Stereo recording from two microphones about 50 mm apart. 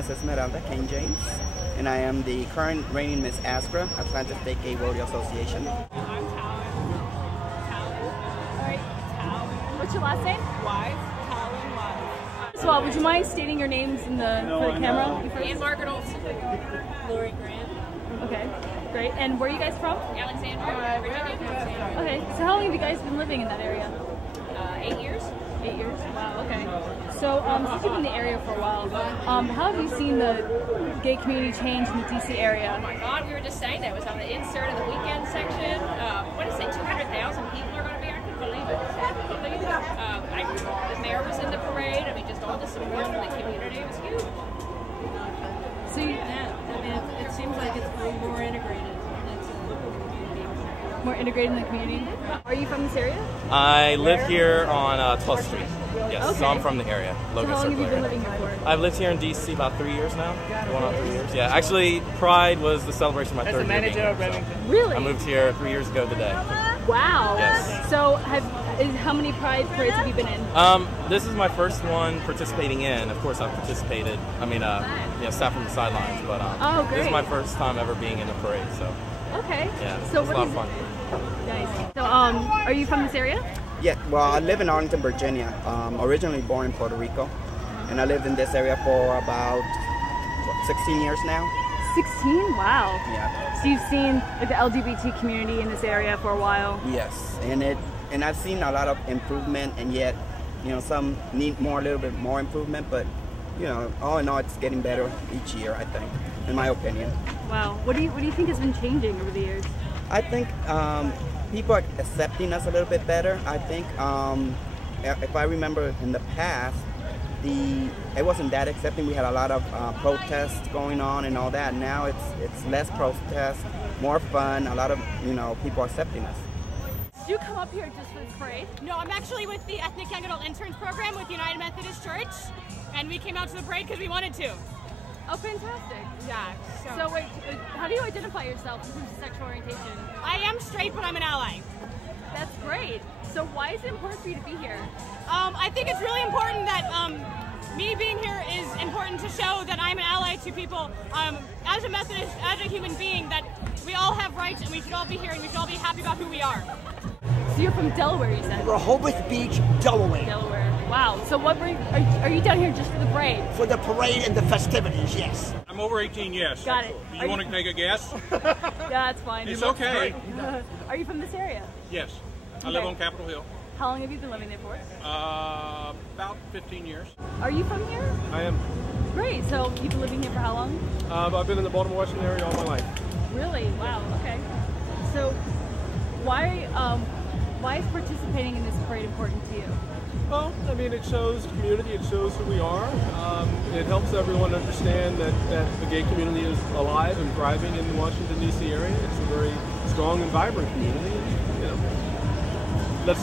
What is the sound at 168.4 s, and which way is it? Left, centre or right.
Speech, right.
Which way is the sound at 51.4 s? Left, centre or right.
Right.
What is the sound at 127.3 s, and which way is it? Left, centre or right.
Speech, right.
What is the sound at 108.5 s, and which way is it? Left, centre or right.
Speech, right.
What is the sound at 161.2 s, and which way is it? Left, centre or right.
Speech, right.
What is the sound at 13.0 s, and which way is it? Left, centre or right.
A woman's voice, right.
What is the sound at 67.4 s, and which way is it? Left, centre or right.
Speech, centre.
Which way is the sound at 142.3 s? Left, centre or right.
Right.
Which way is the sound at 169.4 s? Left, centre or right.
Centre.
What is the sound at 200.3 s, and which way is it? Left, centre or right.
Speech, centre.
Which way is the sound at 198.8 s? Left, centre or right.
Centre.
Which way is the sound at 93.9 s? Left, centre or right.
Right.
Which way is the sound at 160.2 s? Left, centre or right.
Centre.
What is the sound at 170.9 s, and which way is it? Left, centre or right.
Speech, right.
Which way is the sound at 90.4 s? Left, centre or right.
Centre.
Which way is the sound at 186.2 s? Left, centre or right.
Centre.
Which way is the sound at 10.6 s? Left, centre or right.
Centre.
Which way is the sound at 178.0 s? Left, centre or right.
Centre.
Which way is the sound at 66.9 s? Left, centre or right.
Centre.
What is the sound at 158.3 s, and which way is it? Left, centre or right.
Speech, right.